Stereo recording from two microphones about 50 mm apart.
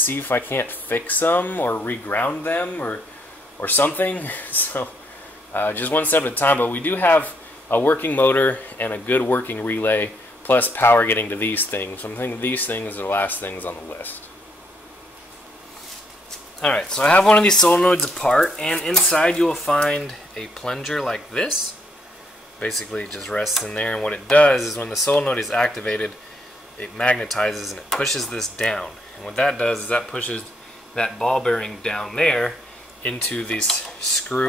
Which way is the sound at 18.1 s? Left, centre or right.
Centre.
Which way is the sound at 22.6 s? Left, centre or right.
Left.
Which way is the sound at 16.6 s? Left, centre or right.
Centre.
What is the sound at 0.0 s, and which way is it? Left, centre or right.
A man's voice, left.